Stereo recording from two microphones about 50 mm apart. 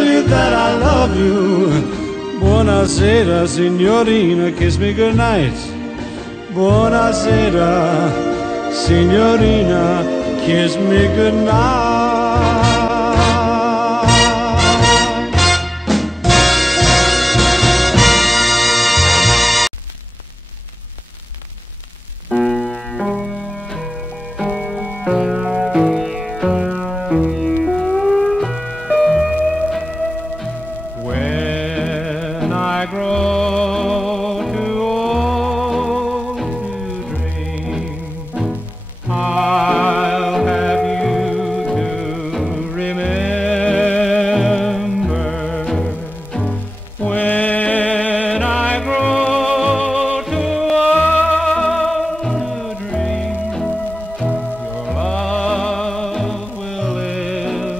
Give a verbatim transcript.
that I love you. Buonasera, signorina, kiss me goodnight. Buonasera, signorina, kiss me goodnight. When I grow too old to dream, I'll have you to remember. When I grow too old to dream, your love will live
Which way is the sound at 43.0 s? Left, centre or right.
Centre.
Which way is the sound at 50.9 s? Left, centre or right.
Left.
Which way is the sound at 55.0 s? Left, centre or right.
Centre.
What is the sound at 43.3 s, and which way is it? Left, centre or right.
Music, centre.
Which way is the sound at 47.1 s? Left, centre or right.
Left.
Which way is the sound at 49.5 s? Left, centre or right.
Centre.